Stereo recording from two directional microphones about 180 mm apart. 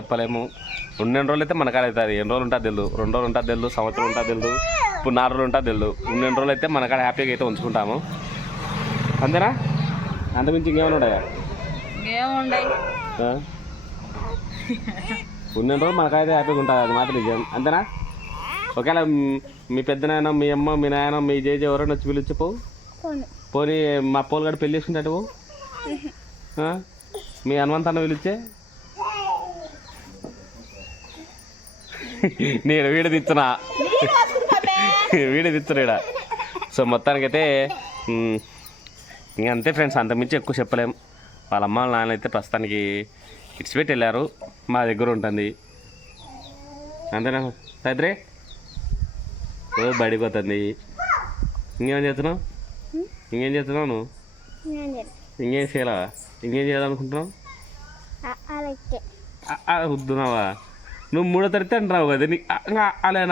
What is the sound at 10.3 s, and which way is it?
Speech, 40° left (ahead or behind).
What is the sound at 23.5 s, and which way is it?
Speech, 10° left (ahead or behind).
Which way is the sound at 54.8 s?
15° right (ahead or behind).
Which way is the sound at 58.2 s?
15° right (ahead or behind).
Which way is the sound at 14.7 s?
10° right (ahead or behind).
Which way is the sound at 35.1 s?
5° left (ahead or behind).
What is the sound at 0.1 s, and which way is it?
A man's voice, centre (ahead or behind).